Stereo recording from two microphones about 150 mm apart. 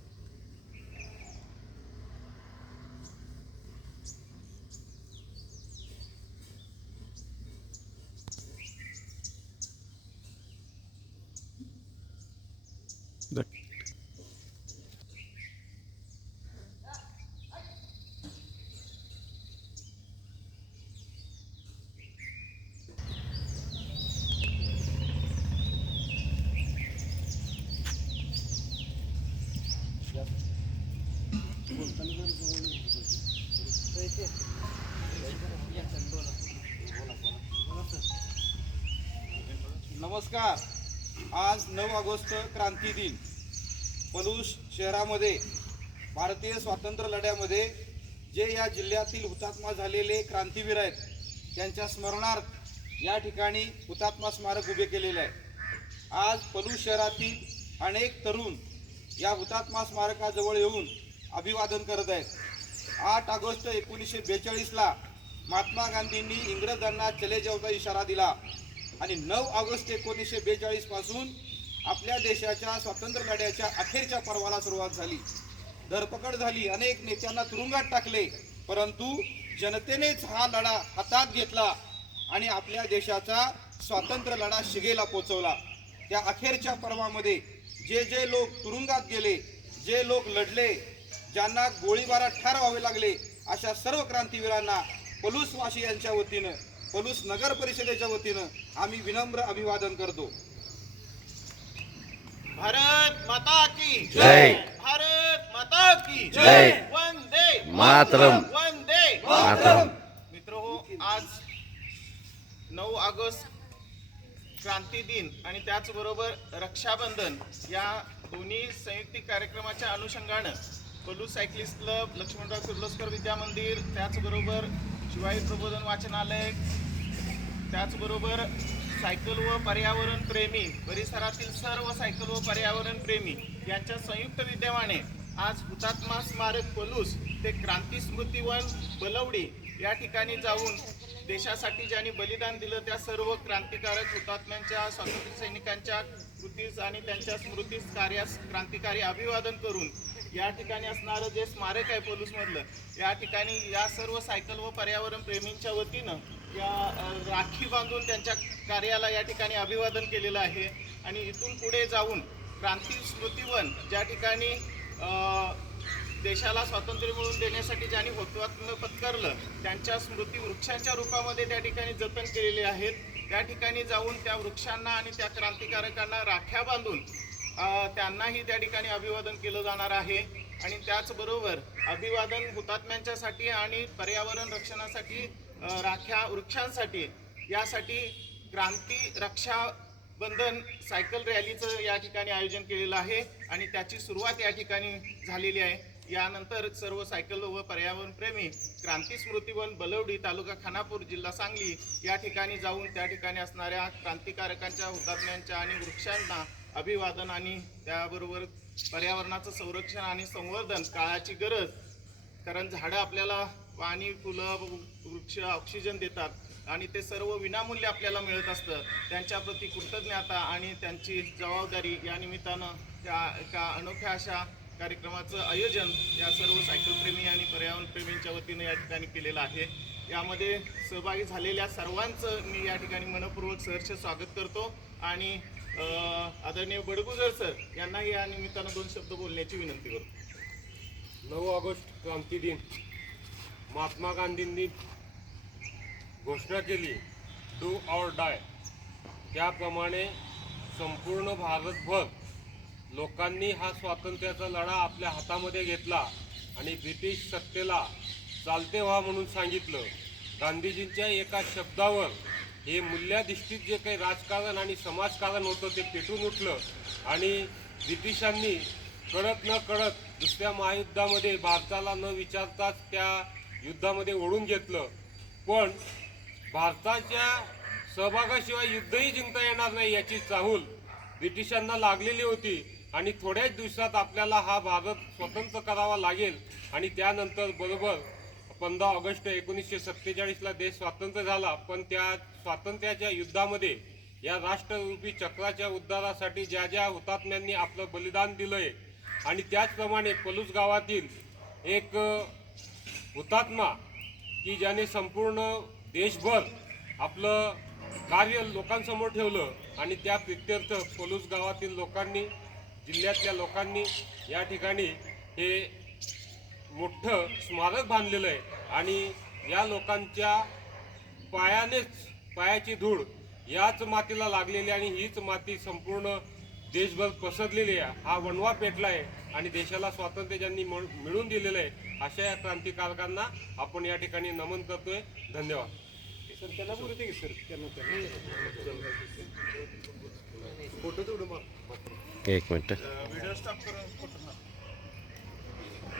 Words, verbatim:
দেখ नमस्कार. आज नऊ ऑगस्ट क्रांती दिन. पलूस शहरामध्ये भारतीय स्वातंत्र्य लढ्यामध्ये जे या जिल्ह्यातील हुतात्मा झालेले क्रांतीवीर आहेत त्यांच्या स्मरणार्थ या ठिकाणी हुतात्मा स्मारक उभे केलेले आहे. आज पलूस शहरातील अनेक तरुण या हुतात्मा स्मारकाजवळ येऊन अभिवादन करत आहेत. आठ ऑगस्ट एकोणीसशे बेचाळीसला महात्मा गांधींनी इंग्रजांना चले जाओचा इशारा दिला आणि नऊ ऑगस्ट एकोणीसशे बेचाळीस पासून आपल्या देशाच्या स्वातंत्र्य लढ्याच्या अखेरच्या पर्वाला सुरुवात झाली. धरपकड झाली, अनेक नेत्यांना तुरुंगात टाकले, परंतु जनतेनेच हा लढा हातात घेतला आणि आपल्या देशाचा स्वातंत्र्य लढा शिगेला पोचवला. त्या अखेरच्या पर्वामध्ये जे जे लोक तुरुंगात गेले, जे लोक लढले, ज्यांना गोळीबारात ठार व्हावे लागले, अशा सर्व क्रांतीवीरांना पलूसवासी यांच्या वतीनं, पलूस नगर परिषदेच्या वतीनं आम्ही विनम्र अभिवादन करतो. भारत माता की जय. भारत माता की जय. वंदे मातरम. वंदे मातरम. मित्रहो, आज नऊ ऑगस्ट क्रांती दिन आणि त्याचबरोबर रक्षाबंधन या दोन्ही संयुक्त कार्यक्रमाच्या अनुषंगानं पलूस सायकलिस्ट क्लब, लक्ष्मणराव किर्लोस्कर विद्या मंदिर, त्याचबरोबर शिवाजी प्रबोधन वाचनालय, त्याचबरोबर सायकल व पर्यावरण प्रेमी, परिसरातील सर्व सायकल व पर्यावरण प्रेमी यांच्या संयुक्त विद्यमाने आज हुतात्मा स्मारक पलूस ते क्रांती स्मृतिवन बलवडी या ठिकाणी जाऊन देशासाठी ज्यांनी बलिदान दिलं त्या सर्व क्रांतिकारक हुतात्म्यांच्या, स्वातंत्र्य सैनिकांच्या कृतीस आणि त्यांच्या स्मृतीस कार्यास क्रांतिकारी अभिवादन करून या ठिकाणी असणारं जे स्मारक आहे पलूसमधलं, या ठिकाणी या सर्व सायकल व पर्यावरण प्रेमींच्या वतीनं या राखी बांधून त्यांच्या कार्याला या ठिकाणी अभिवादन केलेलं आहे. आणि इथून पुढे जाऊन क्रांती स्मृतिवन ज्या ठिकाणी देशाला स्वातंत्र्य मिळवून देण्यासाठी ज्यांनी हुतात्म्य पत्करलं त्यांच्या स्मृती वृक्षांच्या रूपामध्ये त्या ठिकाणी जतन केलेले आहेत. त्या ठिकाणी जाऊन त्या वृक्षांना आणि त्या क्रांतिकारकांना राख्या बांधून त्यांनाही त्या ठिकाणी अभिवादन केलं जाणार आहे. आणि त्याचबरोबर अभिवादन हुतात्म्यांच्यासाठी आणि पर्यावरण रक्षणासाठी, राख्या वृक्षांसाठी यासाठी क्रांती रक्षाबंधन सायकल रॅलीचं या ठिकाणी आयोजन केलेलं आहे आणि त्याची सुरुवात या ठिकाणी झालेली आहे। यानंतर सर्व सायकल व पर्यावरण प्रेमी क्रांती स्मृतिवन बलवडी तालुका खानापूर जिल्हा सांगली या ठिकाणी जाऊन त्या ठिकाणी असणाऱ्या क्रांतिकारकांच्या हुतात्म्यांच्या आणि वृक्षांना अभिवादन आणि त्याबरोबर पर्यावरणाचं संरक्षण आणि संवर्धन काळाची गरज, कारण झाडं आपल्याला पाणी, फुलं, वृक्ष ऑक्सिजन देतात आणि ते सर्व विनामूल्य आपल्याला मिळत असतं। त्यांच्याप्रती कृतज्ञता आणि त्यांची जबाबदारी या निमित्तानं त्या एका अनोख्या अशा कार्यक्रमाचं आयोजन या सर्व सायकलप्रेमी आणि पर्यावरणप्रेमींच्या वतीनं या ठिकाणी केलेलं आहे। यामध्ये सहभागी झालेल्या सर्वांचं मी या ठिकाणी मनपूर्वक सहर्ष स्वागत करतो आणि आदरणीय बडगुजर सर यांनाही या निमित्तानं दोन शब्द बोलण्याची विनंती करतो। नऊ ऑगस्ट क्रांती दिन महात्मा गांधींनी घोषणा केली डू ऑर डाय, त्याप्रमाणे संपूर्ण भारतभर लोकांनी हा स्वातंत्र्याचा लढा आपल्या हातामध्ये घेतला आणि ब्रिटिश सत्तेला चालते व्हा म्हणून सांगितलं। गांधीजींच्या एका शब्दावर हे मूल्याधिष्ठित जे काही राजकारण आणि समाजकारण होतं ते पेटून उठलं आणि ब्रिटिशांनी कळत न कळत दुसऱ्या महायुद्धामध्ये भारताला न विचारताच त्या युद्धामध्ये ओढून घेतलं। पण भारताच्या सहभागाशिवाय युद्धही जिंकता येणार नाही याची चाहूल ब्रिटिशांना लागलेली होती आणि थोड्याच दिवसात आपल्याला हा भारत स्वतंत्र करावा लागेल आणि त्यानंतर बरोबर पंधरा ऑगस्ट एकोणीसशे सत्तेचाळीसला देश स्वातंत्र्य झाला। पण त्या स्वातंत्र्याच्या युद्धामध्ये या राष्ट्ररूपी चक्राच्या उद्धारासाठी ज्या ज्या हुतात्म्यांनी आपलं बलिदान दिलंय आणि त्याचप्रमाणे पलूस गावातील एक हुतात्मा की ज्याने संपूर्ण देशभर आपलं कार्य लोकांसमोर ठेवलं आणि त्या प्रित्यर्थ पलूस गावातील लोकांनी, जिल्ह्यातल्या लोकांनी या ठिकाणी हे मोठं स्मारक बांधलेलं आहे आणि या लोकांच्या पायानेच पायाची धूळ याच मातीला लागलेली आणि हीच माती संपूर्ण देशभर पसरलेली आहे। हा वणवा पेटला आहे आणि देशाला स्वातंत्र्य ज्यांनी मिळवून दिलेलं आहे अशा या क्रांतिकारकांना आपण या ठिकाणी नमन करतोय। धन्यवाद सर। त्यांना बोलते की सर फोटो तेवढं एक मिनिट व्हिडिओ स्टॉप करून फोटो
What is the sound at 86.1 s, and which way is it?
Speech, 10° right (ahead or behind).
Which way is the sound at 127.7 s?
10° left (ahead or behind).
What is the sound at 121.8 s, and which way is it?
Speech, centre (ahead or behind).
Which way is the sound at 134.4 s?
10° left (ahead or behind).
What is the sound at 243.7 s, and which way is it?
A man's voice, 15° right (ahead or behind).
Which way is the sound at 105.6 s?
5° left (ahead or behind).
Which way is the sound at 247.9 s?
10° right (ahead or behind).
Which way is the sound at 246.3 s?
5° right (ahead or behind).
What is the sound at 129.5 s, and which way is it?
Speech, 10° left (ahead or behind).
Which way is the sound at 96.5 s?
5° right (ahead or behind).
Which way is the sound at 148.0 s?
10° left (ahead or behind).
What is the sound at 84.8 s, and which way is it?
Speech, 20° right (ahead or behind).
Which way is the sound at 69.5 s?
10° right (ahead or behind).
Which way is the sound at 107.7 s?
5° left (ahead or behind).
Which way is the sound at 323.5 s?
10° right (ahead or behind).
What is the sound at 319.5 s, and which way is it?
A man's voice, 10° right (ahead or behind).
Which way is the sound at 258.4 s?
10° right (ahead or behind).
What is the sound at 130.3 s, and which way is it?
Speech, centre (ahead or behind).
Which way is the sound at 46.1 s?
15° right (ahead or behind).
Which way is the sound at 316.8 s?
10° right (ahead or behind).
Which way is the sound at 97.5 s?
10° right (ahead or behind).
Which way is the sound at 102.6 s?
5° left (ahead or behind).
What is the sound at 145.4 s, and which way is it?
Speech, 10° left (ahead or behind).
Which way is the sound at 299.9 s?
10° right (ahead or behind).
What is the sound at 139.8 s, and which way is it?
Speech, 10° left (ahead or behind).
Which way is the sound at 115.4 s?
Centre (ahead or behind).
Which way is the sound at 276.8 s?
10° right (ahead or behind).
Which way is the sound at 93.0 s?
15° right (ahead or behind).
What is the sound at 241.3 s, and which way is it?
Speech, 35° right (ahead or behind).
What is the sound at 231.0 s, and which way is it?
Speech, 5° left (ahead or behind).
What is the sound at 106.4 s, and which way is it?
Speech, 10° left (ahead or behind).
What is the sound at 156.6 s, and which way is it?
Speech, centre (ahead or behind).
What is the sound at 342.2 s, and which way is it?
Speech, 10° left (ahead or behind).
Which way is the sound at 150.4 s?
5° left (ahead or behind).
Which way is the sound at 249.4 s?
5° right (ahead or behind).